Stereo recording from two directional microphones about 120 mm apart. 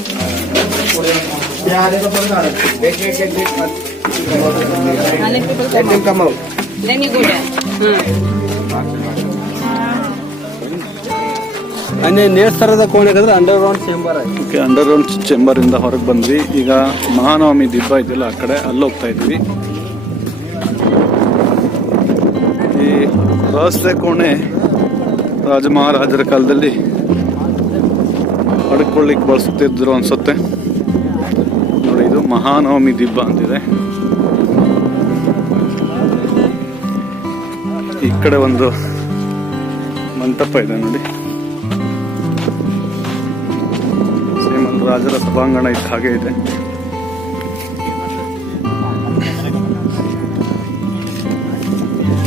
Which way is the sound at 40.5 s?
20° left (ahead or behind).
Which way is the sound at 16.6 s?
15° left (ahead or behind).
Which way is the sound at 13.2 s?
55° left (ahead or behind).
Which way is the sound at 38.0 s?
10° left (ahead or behind).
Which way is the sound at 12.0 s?
15° left (ahead or behind).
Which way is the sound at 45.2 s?
20° left (ahead or behind).